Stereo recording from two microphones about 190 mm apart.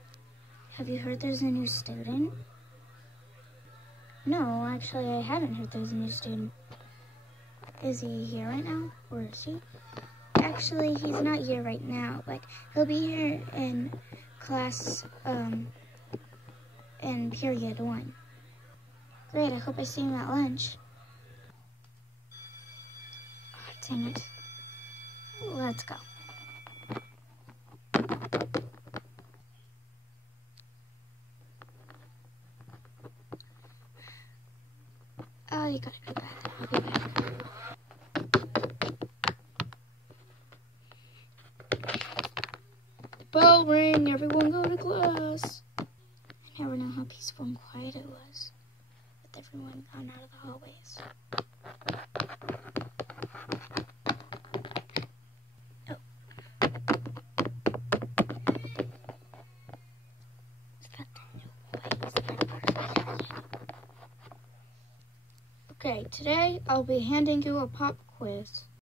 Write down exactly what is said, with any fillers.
Have you heard there's a new student? No, actually, I haven't heard there's a new student. Is he here right now, or is he? Actually, he's not here right now, but he'll be here in class, um, in period one. Great, I hope I see him at lunch. Oh, dang it. Let's go. Oh, you gotta go back. I'll be back. Bell ring, everyone go to class. I never know how peaceful and quiet it was, with everyone gone out of the hallways. Oh. Is that the new boy? Okay, today I'll be handing you a pop quiz.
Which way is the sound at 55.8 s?
20° left (ahead or behind).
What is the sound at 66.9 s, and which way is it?
A woman's voice, 10° left (ahead or behind).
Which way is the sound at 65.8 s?
10° left (ahead or behind).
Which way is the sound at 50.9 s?
Centre (ahead or behind).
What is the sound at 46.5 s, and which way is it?
A woman's voice, 20° left (ahead or behind).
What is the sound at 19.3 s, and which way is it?
Speech, 15° left (ahead or behind).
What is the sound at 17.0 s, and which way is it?
Speech, 15° left (ahead or behind).